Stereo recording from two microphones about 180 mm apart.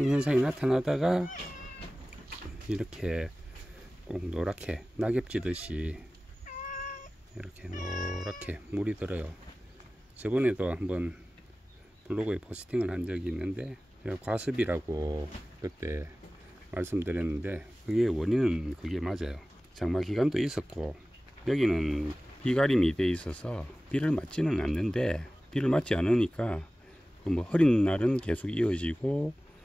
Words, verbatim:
현상이 나타나다가 이렇게 꼭 노랗게 낙엽지듯이 이렇게 노랗게 물이 들어요. 저번에도 한번 블로그에 포스팅을 한 적이 있는데 과습이라고 그때 말씀드렸는데 그게 원인은 그게 맞아요. 장마 기간도 있었고 여기는 비가림이 돼 있어서 비를 맞지는 않는데 비를 맞지 않으니까 뭐 흐린 날은 계속 이어지고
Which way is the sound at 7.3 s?
5° right (ahead or behind).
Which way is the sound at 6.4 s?
45° left (ahead or behind).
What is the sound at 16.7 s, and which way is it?
Speech, 10° right (ahead or behind).